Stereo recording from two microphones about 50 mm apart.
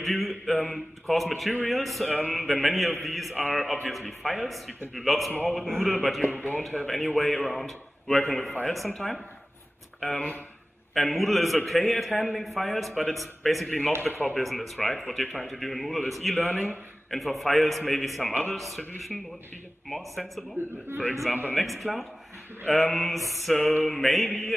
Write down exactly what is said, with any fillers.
do um, course materials, um, then many of these are obviously files. You can do lots more with Moodle, but you won't have any way around working with files sometime. Um, and Moodle is okay at handling files, but it's basically not the core business, right? What you're trying to do in Moodle is e-learning, and for files, maybe some other solution would be more sensible. For example, Nextcloud. Um, so maybe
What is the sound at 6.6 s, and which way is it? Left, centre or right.
A man's voice, centre.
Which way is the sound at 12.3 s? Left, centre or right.
Centre.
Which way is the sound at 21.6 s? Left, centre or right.
Centre.